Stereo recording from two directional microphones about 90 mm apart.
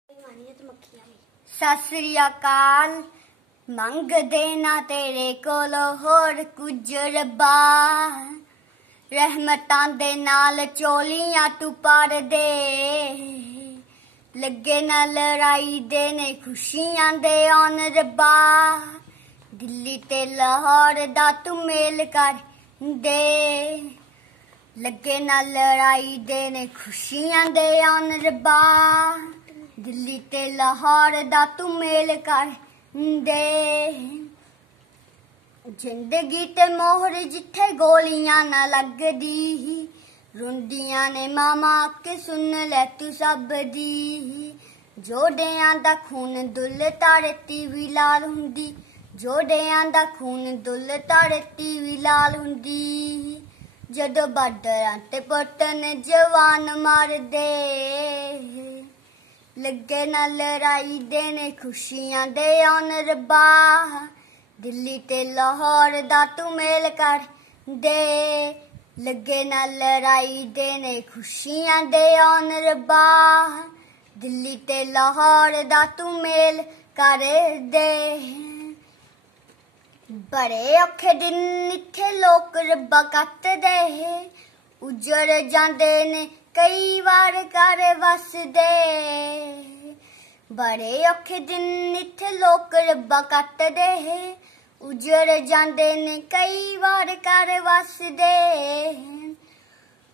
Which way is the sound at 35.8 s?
30° left (ahead or behind).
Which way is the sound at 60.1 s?
35° left (ahead or behind).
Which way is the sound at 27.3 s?
40° left (ahead or behind).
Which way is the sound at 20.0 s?
15° left (ahead or behind).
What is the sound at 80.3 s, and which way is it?
Child singing, 35° left (ahead or behind).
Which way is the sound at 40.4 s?
35° left (ahead or behind).